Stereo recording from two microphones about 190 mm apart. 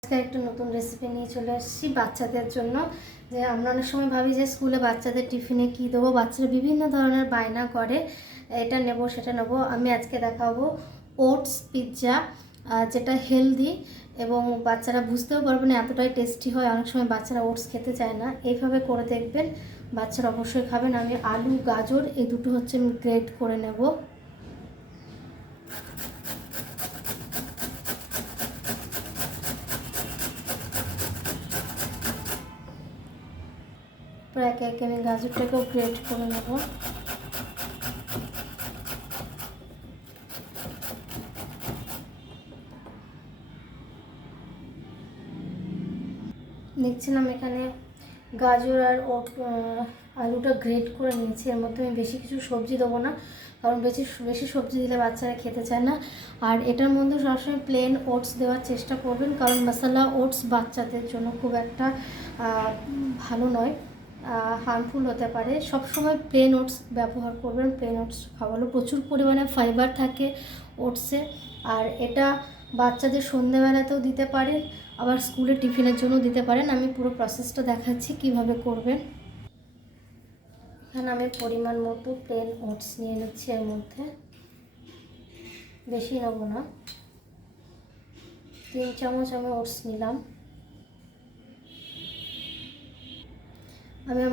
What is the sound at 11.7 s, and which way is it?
A woman's voice, 20° right (ahead or behind).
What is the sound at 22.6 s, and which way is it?
A woman's voice, 20° right (ahead or behind).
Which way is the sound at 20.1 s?
15° right (ahead or behind).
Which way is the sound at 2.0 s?
15° right (ahead or behind).